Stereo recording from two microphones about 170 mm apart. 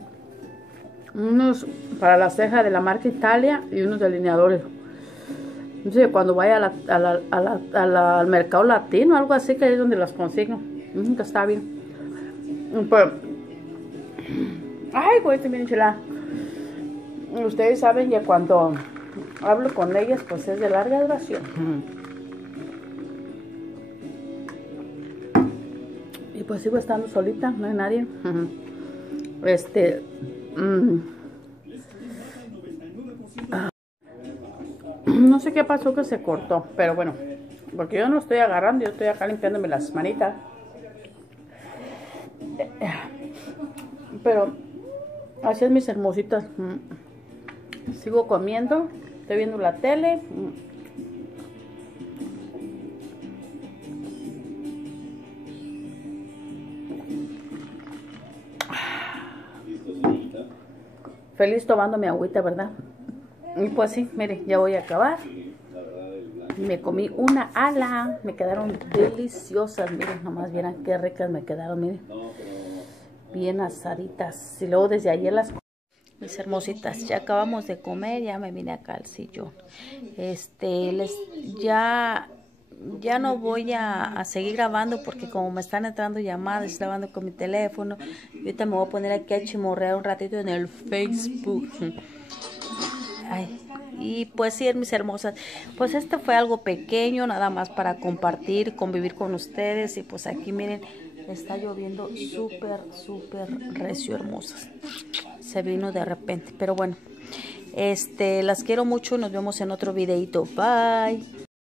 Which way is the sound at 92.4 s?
30° right (ahead or behind).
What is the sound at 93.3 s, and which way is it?
A woman's voice, 5° right (ahead or behind).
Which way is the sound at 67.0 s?
Centre (ahead or behind).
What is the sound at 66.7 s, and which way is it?
Speech, 5° right (ahead or behind).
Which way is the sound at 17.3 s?
Centre (ahead or behind).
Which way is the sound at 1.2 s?
5° right (ahead or behind).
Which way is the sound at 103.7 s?
5° right (ahead or behind).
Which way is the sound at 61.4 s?
5° right (ahead or behind).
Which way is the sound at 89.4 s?
10° left (ahead or behind).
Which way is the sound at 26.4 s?
10° right (ahead or behind).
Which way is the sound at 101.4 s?
25° left (ahead or behind).